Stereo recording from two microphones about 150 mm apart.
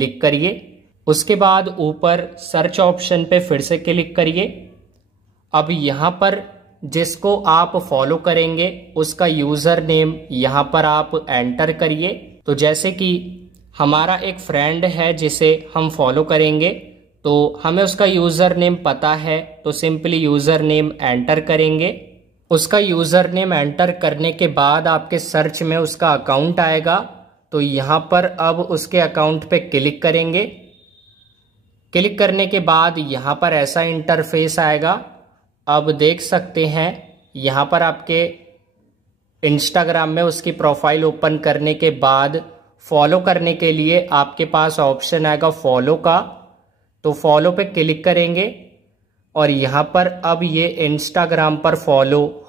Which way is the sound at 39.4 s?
25° right (ahead or behind).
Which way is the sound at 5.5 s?
35° right (ahead or behind).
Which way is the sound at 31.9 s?
25° right (ahead or behind).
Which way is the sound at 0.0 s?
25° right (ahead or behind).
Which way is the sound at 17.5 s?
35° right (ahead or behind).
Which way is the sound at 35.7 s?
30° right (ahead or behind).